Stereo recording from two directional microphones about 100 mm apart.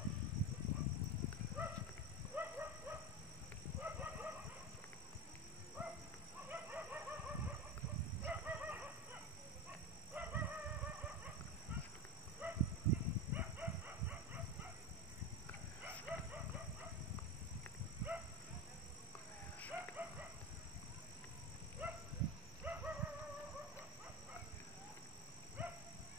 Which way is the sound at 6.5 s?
15° right (ahead or behind).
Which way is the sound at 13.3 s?
20° right (ahead or behind).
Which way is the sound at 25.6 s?
20° right (ahead or behind).